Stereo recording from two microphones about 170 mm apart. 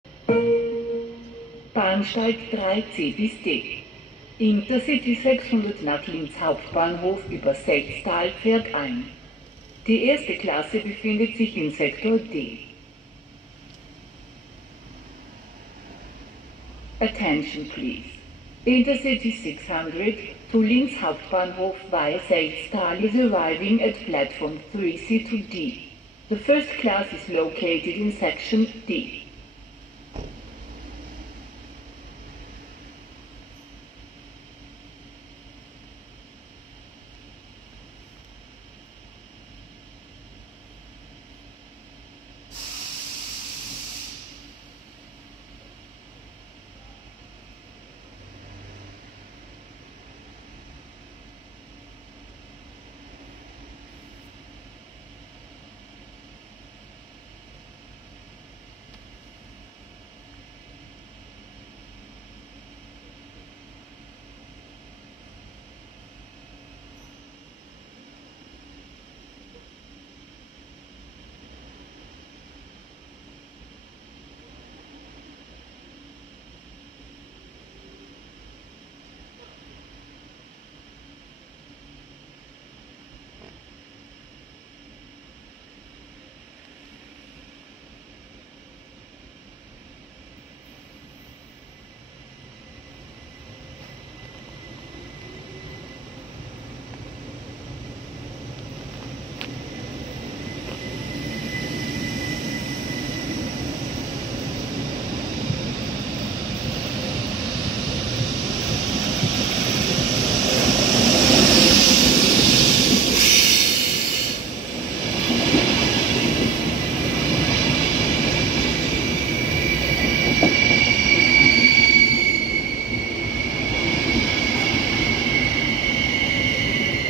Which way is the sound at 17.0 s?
50° left (ahead or behind).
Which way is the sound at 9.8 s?
50° left (ahead or behind).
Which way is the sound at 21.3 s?
50° left (ahead or behind).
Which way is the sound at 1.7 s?
45° left (ahead or behind).